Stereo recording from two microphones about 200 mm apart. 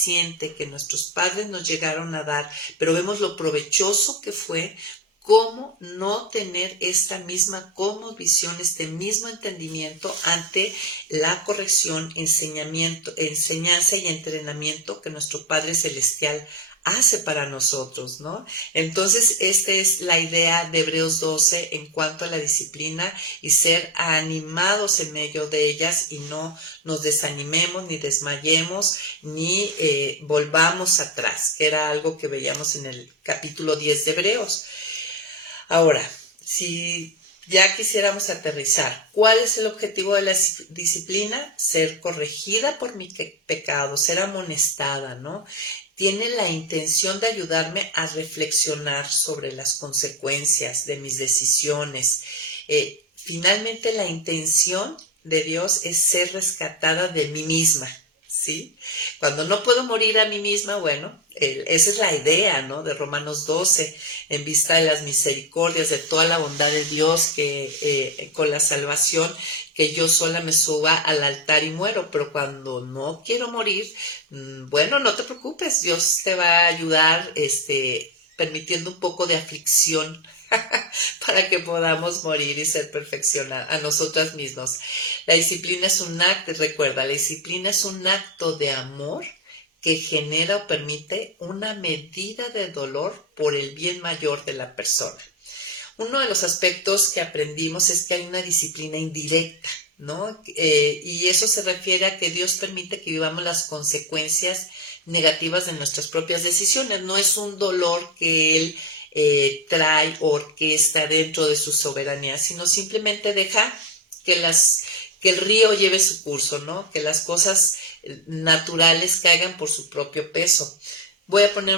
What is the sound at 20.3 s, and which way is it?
Speech, 15° left (ahead or behind).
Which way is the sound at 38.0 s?
15° left (ahead or behind).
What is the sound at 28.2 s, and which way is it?
Speech, 20° left (ahead or behind).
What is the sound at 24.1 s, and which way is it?
Speech, 20° left (ahead or behind).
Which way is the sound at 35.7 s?
20° left (ahead or behind).